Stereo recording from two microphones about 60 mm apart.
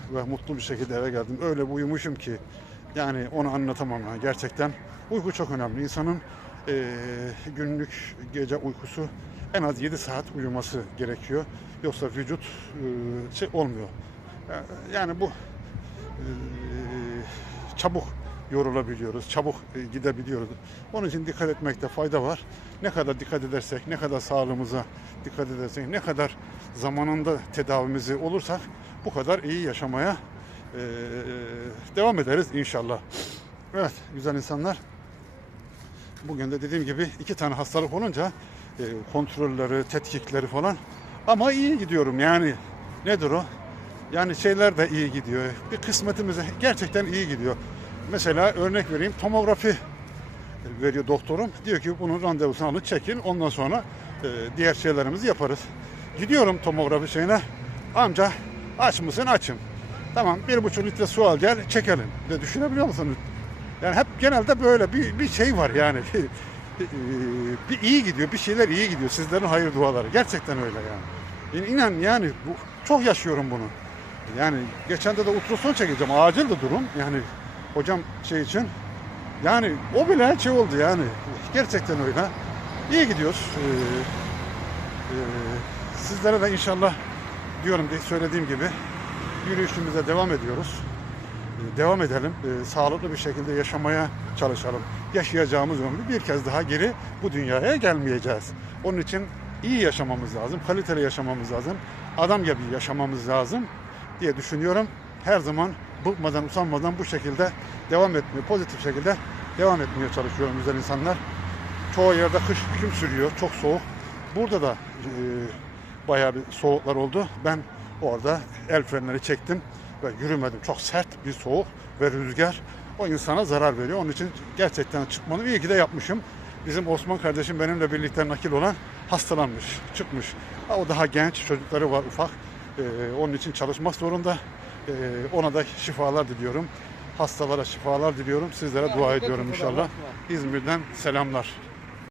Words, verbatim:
ve mutlu bir şekilde eve geldim. Öyle bir uyumuşum ki yani onu anlatamam yani. Gerçekten uyku çok önemli. İnsanın e, günlük gece uykusu en az yedi saat uyuması gerekiyor. Yoksa vücut e, şey olmuyor. Yani bu e, çabuk yorulabiliyoruz, çabuk e, gidebiliyoruz. Onun için dikkat etmekte fayda var. Ne kadar dikkat edersek, ne kadar sağlığımıza dikkat edersek, ne kadar zamanında tedavimizi olursak bu kadar iyi yaşamaya e, devam ederiz inşallah. Evet güzel insanlar. Bugün de dediğim gibi iki tane hastalık olunca e, kontrolleri, tetkikleri falan ama iyi gidiyorum yani. Nedir o? Yani şeyler de iyi gidiyor. Bir kısmetimize gerçekten iyi gidiyor. Mesela örnek vereyim, tomografi veriyor doktorum. Diyor ki bunun randevusunu alın, çekin. Ondan sonra e, diğer şeylerimizi yaparız. Gidiyorum tomografi şeyine. Amca aç mısın? Açım. Tamam bir buçuk litre su al gel çekelim. De düşünebiliyor musunuz? Yani hep genelde böyle bir, bir şey var yani. Bir, bir iyi gidiyor. Bir şeyler iyi gidiyor. Sizlerin hayır duaları. Gerçekten öyle yani. İnan yani bu, çok yaşıyorum bunu. Yani geçen de de ultrason çekeceğim. Acil de durum. Yani hocam şey için. Yani o bile şey oldu yani. Gerçekten öyle. İyi gidiyoruz. Ee, e, sizlere de inşallah diyorum diye söylediğim gibi yürüyüşümüze devam ediyoruz. Ee, devam edelim. Ee, sağlıklı bir şekilde yaşamaya çalışalım. Yaşayacağımız ömrü bir kez daha geri bu dünyaya gelmeyeceğiz. Onun için iyi yaşamamız lazım. Kaliteli yaşamamız lazım. Adam gibi yaşamamız lazım diye düşünüyorum. Her zaman bıkmadan, usanmadan bu şekilde devam etmeye, pozitif şekilde devam etmeye çalışıyorum güzel insanlar. Çoğu yerde kış hüküm sürüyor, çok soğuk. Burada da e, bayağı bir soğuklar oldu. Ben orada el frenleri çektim ve yürümedim. Çok sert bir soğuk ve rüzgar o insana zarar veriyor. Onun için gerçekten çıkmadım. İyi ki de yapmışım. Bizim Osman kardeşim benimle birlikte nakil olan hastalanmış, çıkmış. Ha, o daha genç, çocukları var ufak. Ee, onun için çalışmak zorunda. Ee, ona da şifalar diliyorum. Hastalara şifalar diliyorum. Sizlere dua ediyorum inşallah. İzmir'den selamlar.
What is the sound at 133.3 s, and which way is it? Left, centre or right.
Speech, left.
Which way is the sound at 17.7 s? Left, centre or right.
Left.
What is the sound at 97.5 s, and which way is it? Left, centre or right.
Speech, left.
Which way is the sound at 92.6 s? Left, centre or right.
Left.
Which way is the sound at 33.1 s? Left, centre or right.
Left.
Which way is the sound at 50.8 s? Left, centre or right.
Left.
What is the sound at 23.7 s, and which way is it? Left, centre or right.
Speech, left.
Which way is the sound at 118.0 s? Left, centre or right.
Left.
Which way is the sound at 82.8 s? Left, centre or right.
Left.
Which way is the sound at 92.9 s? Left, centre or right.
Left.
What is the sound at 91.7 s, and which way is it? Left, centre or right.
Speech, left.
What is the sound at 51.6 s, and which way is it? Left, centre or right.
Speech, left.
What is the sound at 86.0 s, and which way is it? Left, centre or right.
Speech, left.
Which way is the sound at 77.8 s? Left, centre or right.
Left.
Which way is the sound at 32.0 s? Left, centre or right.
Left.